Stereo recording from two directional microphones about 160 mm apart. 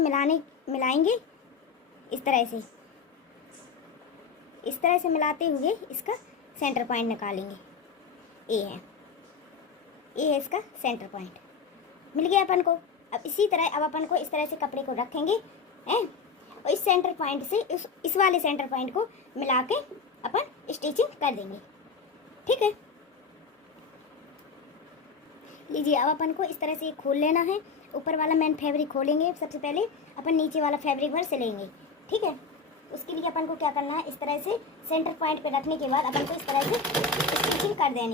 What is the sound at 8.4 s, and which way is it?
A woman's voice, 50° left (ahead or behind).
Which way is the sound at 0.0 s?
50° left (ahead or behind).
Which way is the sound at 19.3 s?
50° left (ahead or behind).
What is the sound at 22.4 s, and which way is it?
Speech, 45° left (ahead or behind).